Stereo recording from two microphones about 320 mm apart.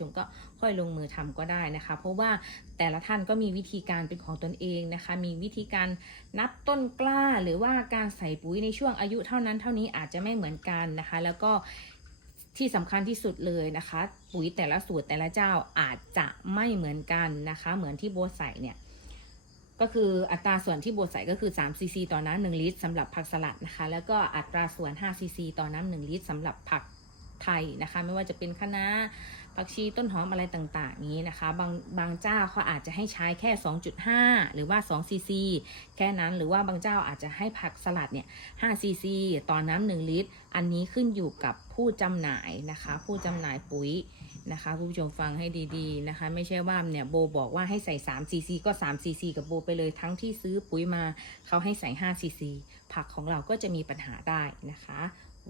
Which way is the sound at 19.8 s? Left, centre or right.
Right.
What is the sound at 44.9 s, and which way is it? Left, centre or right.
A woman's voice, right.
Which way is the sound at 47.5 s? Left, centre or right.
Centre.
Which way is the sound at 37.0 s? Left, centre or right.
Centre.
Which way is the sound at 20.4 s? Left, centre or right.
Centre.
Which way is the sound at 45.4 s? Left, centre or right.
Centre.